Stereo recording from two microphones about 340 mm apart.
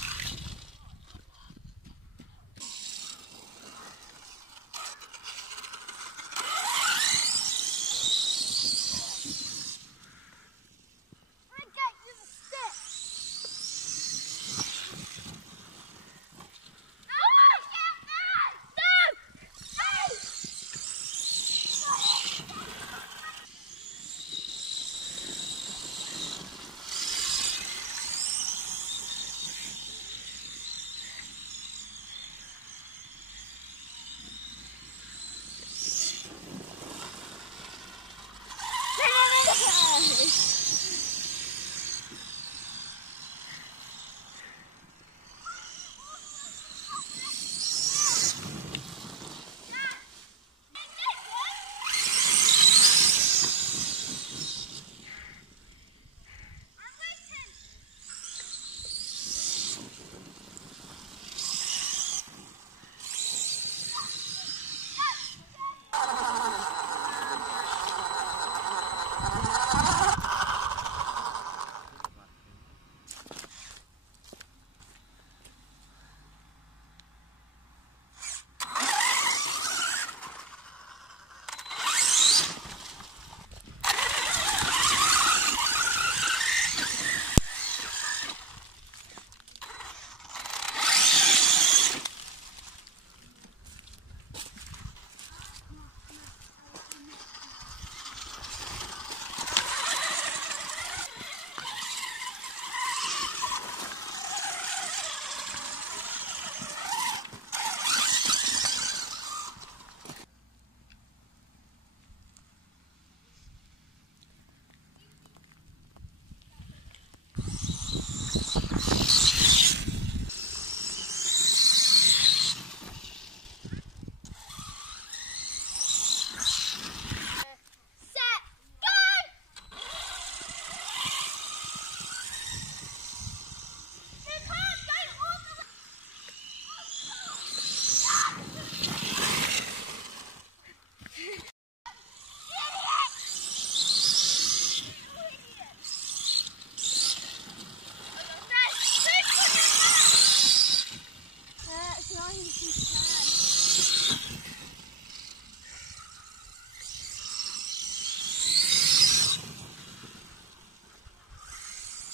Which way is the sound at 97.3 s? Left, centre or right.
Centre.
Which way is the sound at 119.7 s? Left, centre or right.
Right.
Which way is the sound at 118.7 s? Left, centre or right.
Centre.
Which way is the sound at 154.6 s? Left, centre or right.
Centre.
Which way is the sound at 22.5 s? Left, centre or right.
Centre.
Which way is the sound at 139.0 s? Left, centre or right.
Centre.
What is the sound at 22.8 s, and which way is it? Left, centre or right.
Vehicle, centre.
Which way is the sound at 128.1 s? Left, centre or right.
Centre.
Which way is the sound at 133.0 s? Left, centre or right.
Centre.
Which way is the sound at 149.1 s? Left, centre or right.
Centre.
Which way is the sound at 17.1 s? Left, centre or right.
Right.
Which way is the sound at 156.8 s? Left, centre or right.
Centre.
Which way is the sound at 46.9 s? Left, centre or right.
Centre.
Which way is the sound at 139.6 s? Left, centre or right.
Centre.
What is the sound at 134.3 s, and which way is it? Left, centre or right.
Children playing, centre.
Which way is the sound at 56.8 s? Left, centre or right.
Right.